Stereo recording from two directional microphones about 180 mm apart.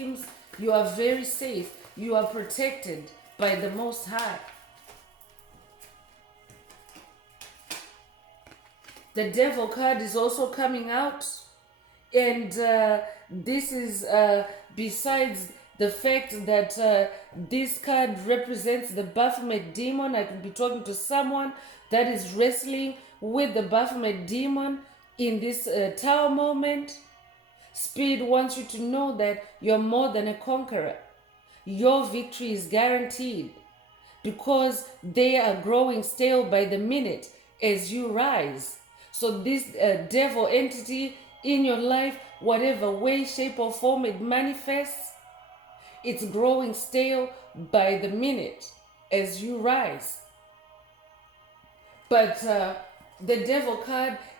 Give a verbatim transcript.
You are very safe. You are protected by the Most High. The Devil card is also coming out. And uh, this is uh, besides the fact that uh, this card represents the Baphomet demon. I could be talking to someone that is wrestling with the Baphomet demon in this uh, tower moment. Spirit wants you to know that you're more than a conqueror. Your victory is guaranteed because they are growing stale by the minute as you rise. So this uh, devil entity in your life, whatever way, shape, or form it manifests, it's growing stale by the minute as you rise. But uh, the devil card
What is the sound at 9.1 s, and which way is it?
A woman's voice, 25° left (ahead or behind).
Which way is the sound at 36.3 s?
30° left (ahead or behind).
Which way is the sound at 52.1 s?
30° left (ahead or behind).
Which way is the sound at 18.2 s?
35° left (ahead or behind).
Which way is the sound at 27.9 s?
30° left (ahead or behind).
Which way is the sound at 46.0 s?
35° left (ahead or behind).